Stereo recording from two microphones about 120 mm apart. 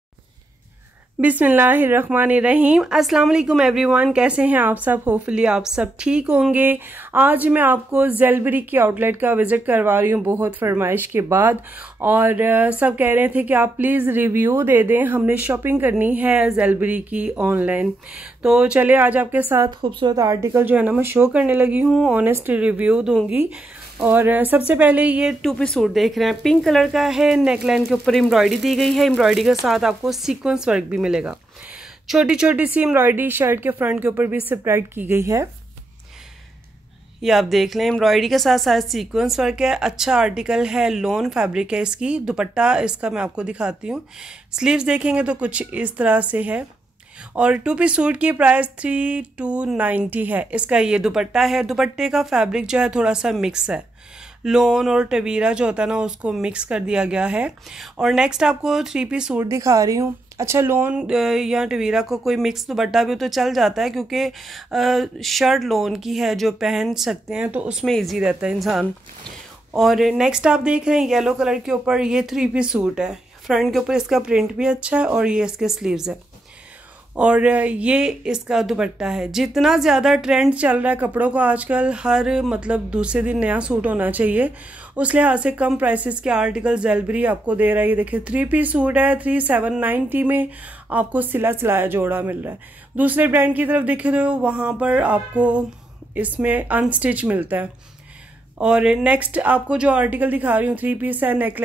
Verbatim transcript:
बिस्मिल्लाहिर्रहमानिर्रहीम। अस्सलाम वालेकुम एवरीवन, कैसे हैं आप सब? होपफुली आप सब ठीक होंगे। आज मैं आपको ज़ेलबरी की आउटलेट का विज़िट करवा रही हूँ बहुत फरमाइश के बाद, और सब कह रहे थे कि आप प्लीज़ रिव्यू दे दें, हमने शॉपिंग करनी है ज़ेलबरी की ऑनलाइन। तो चले आज आपके साथ खूबसूरत आर्टिकल जो है ना मैं शो करने लगी हूँ, ऑनेस्ट रिव्यू दूँगी। और सबसे पहले ये टू पीस सूट देख रहे हैं, पिंक कलर का है, नेकलाइन के ऊपर एम्ब्रॉयडरी दी गई है, एम्ब्रॉयडरी के साथ आपको सीक्वेंस वर्क भी मिलेगा। छोटी छोटी सी एम्ब्रॉयडरी शर्ट के फ्रंट के ऊपर भी स्प्रेड की गई है, ये आप देख लें। एम्ब्रॉयडरी के साथ साथ सीक्वेंस वर्क है, अच्छा आर्टिकल है, लॉन फैब्रिक है इसकी। दुपट्टा इसका मैं आपको दिखाती हूँ, स्लीव्स देखेंगे तो कुछ इस तरह से है। और टू पीस सूट की प्राइस थ्री टू नाइन्टी है। इसका ये दुपट्टा है, दुपट्टे का फैब्रिक जो है थोड़ा सा मिक्स है, लॉन और टवीरा जो होता है ना उसको मिक्स कर दिया गया है। और नेक्स्ट आपको थ्री पीस सूट दिखा रही हूँ। अच्छा, लॉन या टवीरा को कोई मिक्स दुपट्टा भी तो चल जाता है, क्योंकि शर्ट लॉन की है जो पहन सकते हैं तो उसमें इजी रहता है इंसान। और नेक्स्ट आप देख रहे हैं येलो कलर के ऊपर ये थ्री पीस सूट है, फ्रंट के ऊपर इसका प्रिंट भी अच्छा है और ये इसके स्लीव्स है, और ये इसका दुपट्टा है। जितना ज़्यादा ट्रेंड चल रहा है कपड़ों का आजकल, हर मतलब दूसरे दिन नया सूट होना चाहिए, उस लिहाज से कम प्राइसेस के आर्टिकल ज़ेलबरी आपको दे रहा है। ये देखिए थ्री पीस सूट है, थ्री सेवन नाइन्टी में आपको सिला सिलाया जोड़ा मिल रहा है। दूसरे ब्रांड की तरफ देखें तो वहाँ पर आपको इसमें अनस्टिच मिलता है। और नेक्स्ट आपको जो आर्टिकल दिखा रही हूँ थ्री पीस है, नेकलेस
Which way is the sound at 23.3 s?
15° right (ahead or behind).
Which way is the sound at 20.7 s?
10° right (ahead or behind).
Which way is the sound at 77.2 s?
10° right (ahead or behind).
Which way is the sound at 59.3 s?
25° right (ahead or behind).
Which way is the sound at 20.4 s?
20° right (ahead or behind).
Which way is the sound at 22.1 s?
15° right (ahead or behind).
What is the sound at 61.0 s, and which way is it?
Speech, 5° right (ahead or behind).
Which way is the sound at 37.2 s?
Centre (ahead or behind).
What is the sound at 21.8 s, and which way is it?
Speech, centre (ahead or behind).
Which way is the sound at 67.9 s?
Centre (ahead or behind).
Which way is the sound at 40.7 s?
5° right (ahead or behind).